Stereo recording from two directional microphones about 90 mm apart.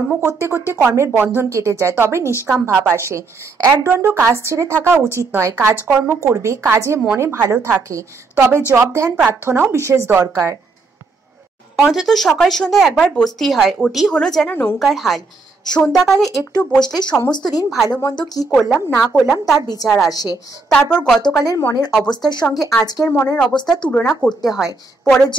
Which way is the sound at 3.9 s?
25° right (ahead or behind).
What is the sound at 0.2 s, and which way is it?
A woman's voice, 30° right (ahead or behind).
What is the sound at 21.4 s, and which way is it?
Speech, 45° left (ahead or behind).